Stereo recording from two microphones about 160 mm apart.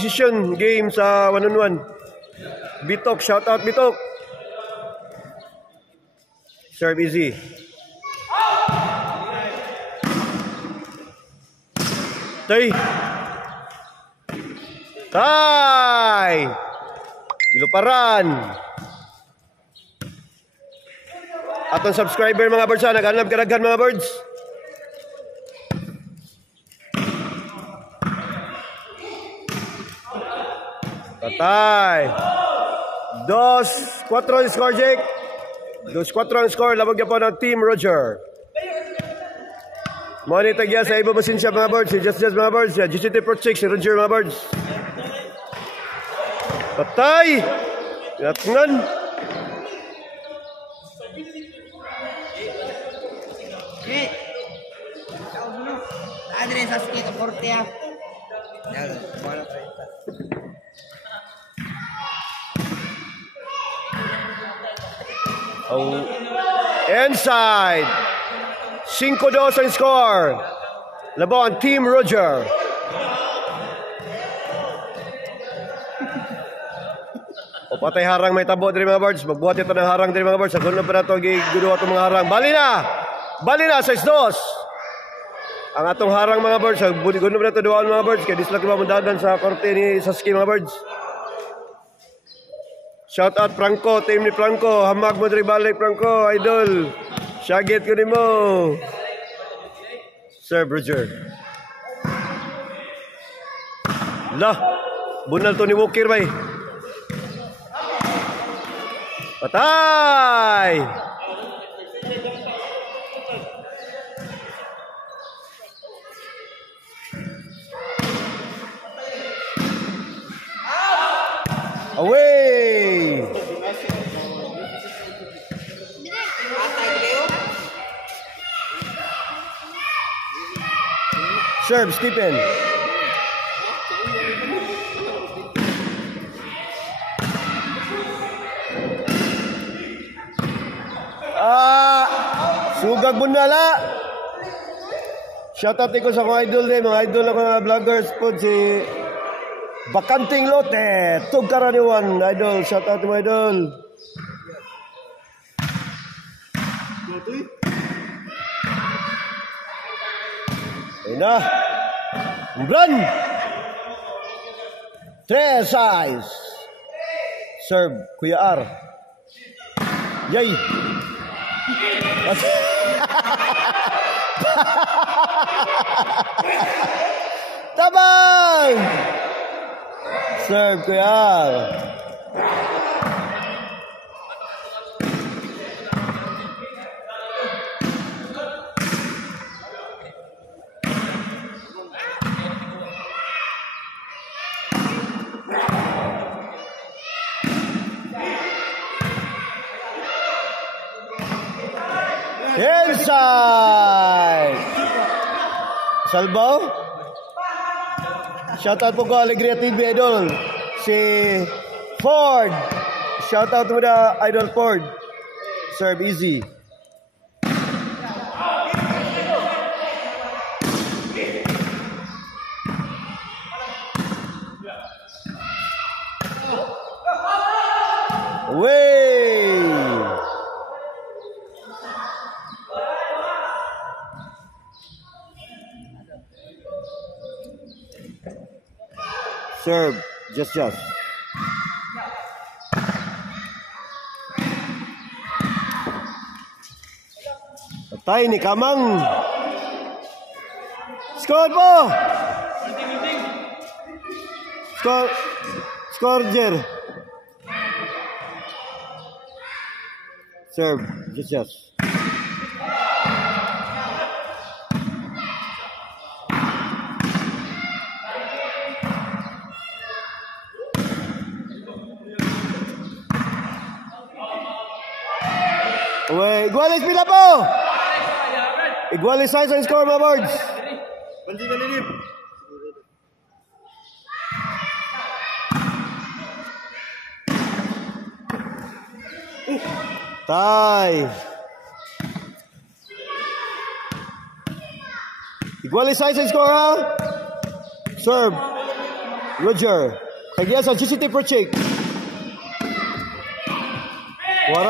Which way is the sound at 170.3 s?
30° right (ahead or behind).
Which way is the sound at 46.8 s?
5° right (ahead or behind).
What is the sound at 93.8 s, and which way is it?
A man's voice, 5° left (ahead or behind).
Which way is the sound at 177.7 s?
25° right (ahead or behind).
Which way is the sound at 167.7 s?
30° right (ahead or behind).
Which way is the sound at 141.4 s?
25° right (ahead or behind).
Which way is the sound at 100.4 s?
Centre (ahead or behind).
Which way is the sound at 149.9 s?
20° right (ahead or behind).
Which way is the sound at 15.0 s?
10° left (ahead or behind).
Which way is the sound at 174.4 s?
25° right (ahead or behind).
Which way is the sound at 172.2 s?
25° right (ahead or behind).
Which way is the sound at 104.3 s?
10° left (ahead or behind).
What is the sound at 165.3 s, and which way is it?
Speech, 30° right (ahead or behind).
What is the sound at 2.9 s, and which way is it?
Speech, 15° left (ahead or behind).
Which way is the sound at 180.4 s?
30° right (ahead or behind).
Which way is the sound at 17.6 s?
5° left (ahead or behind).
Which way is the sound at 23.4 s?
Centre (ahead or behind).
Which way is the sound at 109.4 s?
5° left (ahead or behind).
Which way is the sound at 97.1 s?
Centre (ahead or behind).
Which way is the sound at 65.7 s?
Centre (ahead or behind).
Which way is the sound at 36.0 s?
10° left (ahead or behind).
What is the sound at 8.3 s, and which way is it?
Basketball bounce, 15° left (ahead or behind).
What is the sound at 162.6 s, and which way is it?
A man's voice, 30° right (ahead or behind).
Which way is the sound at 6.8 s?
5° left (ahead or behind).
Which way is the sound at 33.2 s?
15° left (ahead or behind).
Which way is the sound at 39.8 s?
10° left (ahead or behind).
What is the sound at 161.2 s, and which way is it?
A man's voice, 30° right (ahead or behind).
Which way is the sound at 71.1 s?
5° left (ahead or behind).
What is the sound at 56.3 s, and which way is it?
A man's voice, 90° left.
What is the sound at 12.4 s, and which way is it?
Speech, 5° left (ahead or behind).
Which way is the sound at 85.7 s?
5° left (ahead or behind).